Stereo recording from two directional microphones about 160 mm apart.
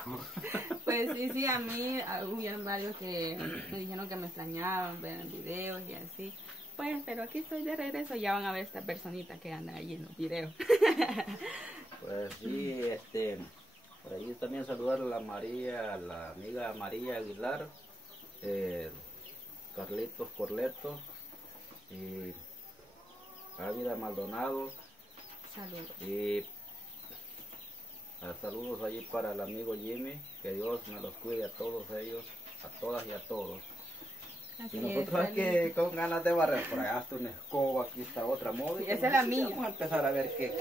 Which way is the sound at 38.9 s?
15° right (ahead or behind).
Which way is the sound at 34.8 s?
15° right (ahead or behind).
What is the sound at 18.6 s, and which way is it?
Speech, 5° left (ahead or behind).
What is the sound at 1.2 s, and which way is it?
A woman's voice, 20° right (ahead or behind).